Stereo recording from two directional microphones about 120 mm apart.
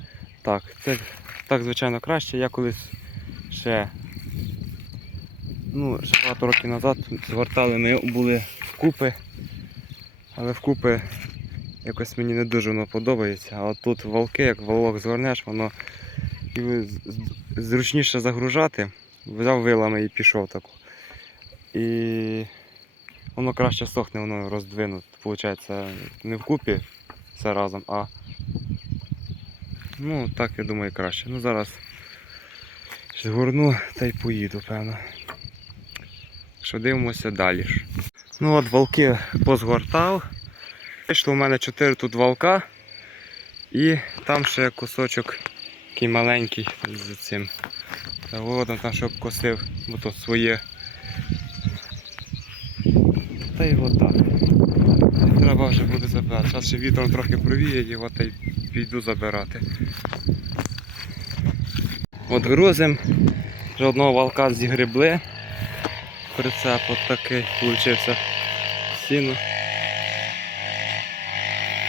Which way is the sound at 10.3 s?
25° right (ahead or behind).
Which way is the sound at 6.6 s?
15° right (ahead or behind).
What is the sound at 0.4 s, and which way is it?
Speech, 15° right (ahead or behind).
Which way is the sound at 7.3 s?
75° right (ahead or behind).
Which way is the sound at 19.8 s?
30° right (ahead or behind).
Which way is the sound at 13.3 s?
35° right (ahead or behind).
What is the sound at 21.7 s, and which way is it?
Speech, 20° right (ahead or behind).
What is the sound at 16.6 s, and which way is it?
Speech, 35° right (ahead or behind).